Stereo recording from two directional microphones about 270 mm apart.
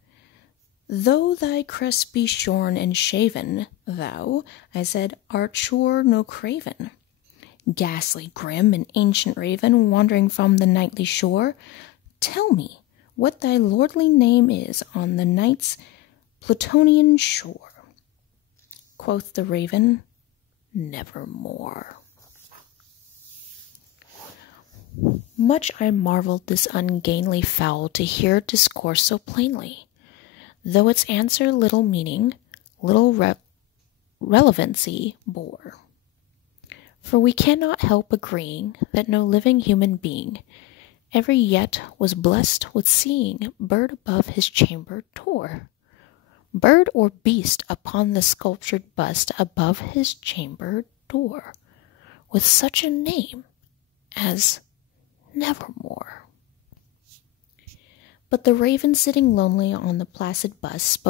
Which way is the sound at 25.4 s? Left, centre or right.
Left.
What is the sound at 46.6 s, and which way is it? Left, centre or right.
A woman's voice, left.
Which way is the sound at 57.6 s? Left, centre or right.
Left.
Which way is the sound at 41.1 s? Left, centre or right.
Left.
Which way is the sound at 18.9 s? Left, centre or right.
Left.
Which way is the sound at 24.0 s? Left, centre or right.
Left.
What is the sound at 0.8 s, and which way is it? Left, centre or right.
Speech, left.